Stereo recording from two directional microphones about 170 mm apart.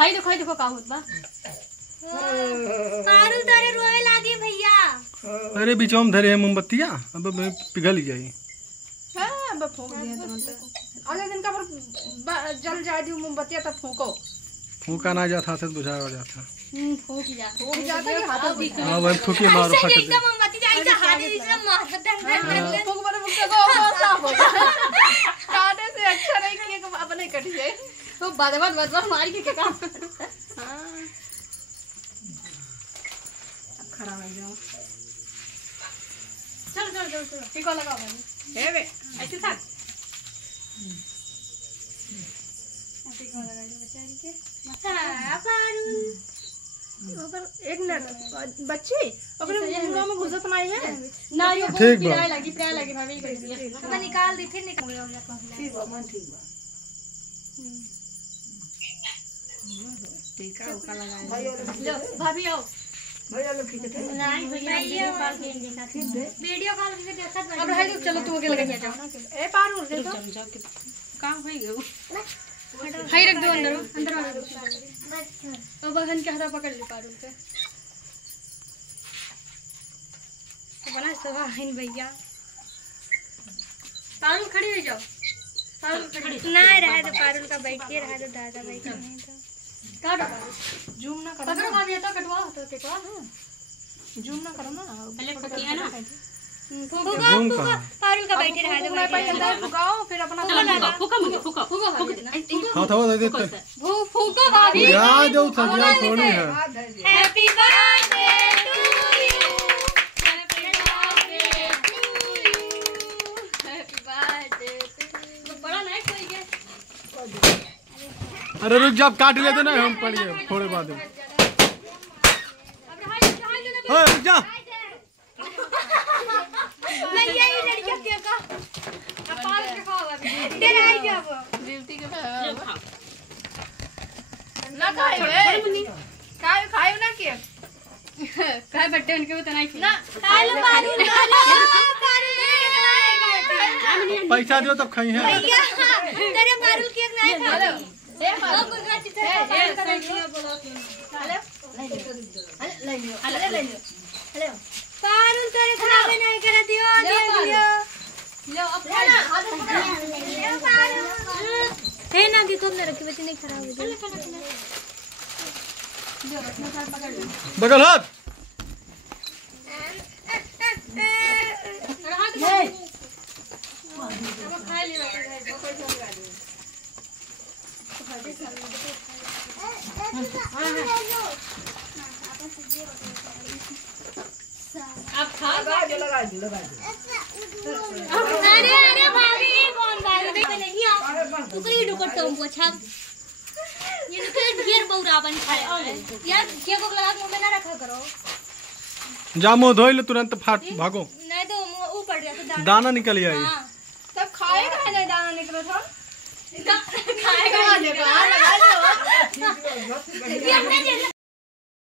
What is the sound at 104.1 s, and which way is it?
A child's voice, 60° left (ahead or behind).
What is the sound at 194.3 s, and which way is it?
Speech, 90° left.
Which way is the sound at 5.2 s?
40° left (ahead or behind).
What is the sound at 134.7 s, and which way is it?
A woman's voice, 5° left (ahead or behind).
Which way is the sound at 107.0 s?
45° left (ahead or behind).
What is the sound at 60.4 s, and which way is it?
Cricket, 90° left.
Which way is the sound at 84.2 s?
90° left.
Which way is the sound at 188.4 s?
55° left (ahead or behind).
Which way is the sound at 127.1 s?
65° left (ahead or behind).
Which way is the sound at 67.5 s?
45° left (ahead or behind).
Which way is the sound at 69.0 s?
5° left (ahead or behind).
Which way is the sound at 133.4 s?
70° left (ahead or behind).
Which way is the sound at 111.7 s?
50° left (ahead or behind).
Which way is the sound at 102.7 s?
25° right (ahead or behind).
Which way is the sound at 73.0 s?
70° left (ahead or behind).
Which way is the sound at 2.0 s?
55° left (ahead or behind).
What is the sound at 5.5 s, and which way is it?
Cricket, 10° left (ahead or behind).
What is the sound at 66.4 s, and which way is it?
Speech, 80° left.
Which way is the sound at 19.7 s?
60° left (ahead or behind).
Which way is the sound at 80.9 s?
50° left (ahead or behind).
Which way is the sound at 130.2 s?
55° left (ahead or behind).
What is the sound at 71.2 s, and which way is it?
Speech, 65° left (ahead or behind).